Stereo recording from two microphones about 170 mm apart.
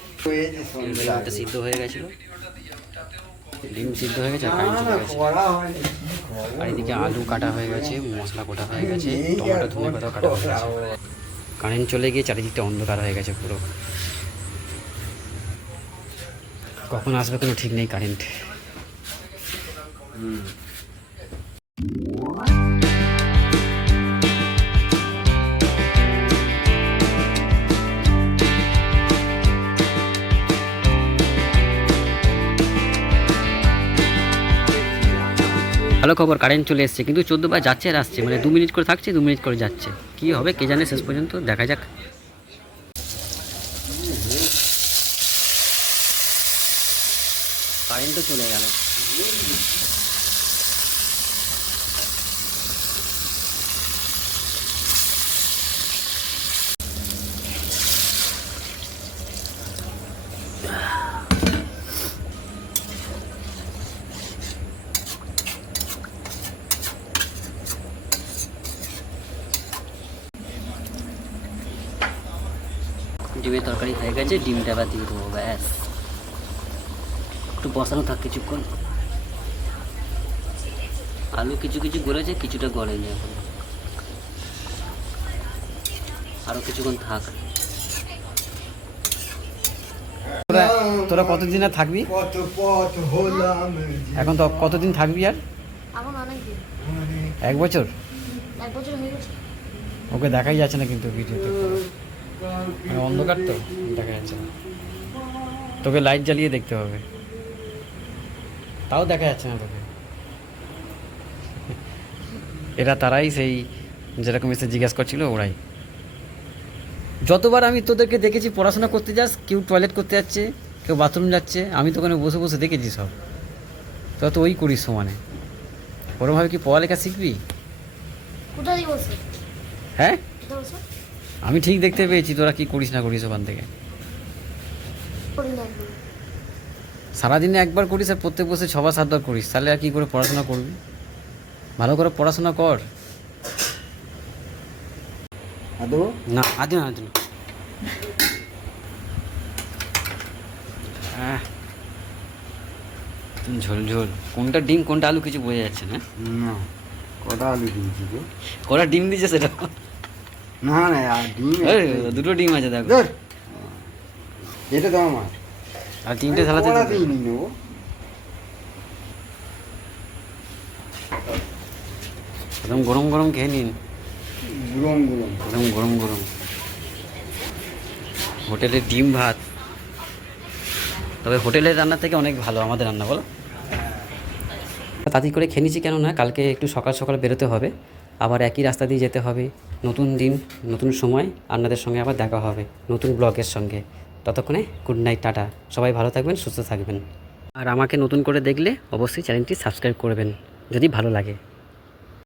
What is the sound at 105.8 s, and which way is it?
Speech, 5° right (ahead or behind).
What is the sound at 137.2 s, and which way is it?
A man's voice, 20° right (ahead or behind).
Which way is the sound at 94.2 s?
20° right (ahead or behind).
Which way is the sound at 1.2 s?
Centre (ahead or behind).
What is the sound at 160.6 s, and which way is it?
Speech, 10° right (ahead or behind).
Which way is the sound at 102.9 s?
25° right (ahead or behind).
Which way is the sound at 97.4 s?
15° right (ahead or behind).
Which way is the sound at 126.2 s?
25° right (ahead or behind).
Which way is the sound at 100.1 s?
20° right (ahead or behind).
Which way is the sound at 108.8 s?
25° right (ahead or behind).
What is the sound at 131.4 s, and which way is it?
A man's voice, 20° right (ahead or behind).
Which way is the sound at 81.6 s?
5° left (ahead or behind).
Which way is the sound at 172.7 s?
5° right (ahead or behind).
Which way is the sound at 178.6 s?
10° left (ahead or behind).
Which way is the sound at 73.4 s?
5° left (ahead or behind).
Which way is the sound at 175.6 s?
Centre (ahead or behind).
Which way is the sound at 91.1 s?
15° right (ahead or behind).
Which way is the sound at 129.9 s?
20° right (ahead or behind).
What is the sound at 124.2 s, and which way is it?
A man's voice, 20° right (ahead or behind).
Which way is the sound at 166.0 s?
10° left (ahead or behind).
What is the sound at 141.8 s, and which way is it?
A man's voice, 25° right (ahead or behind).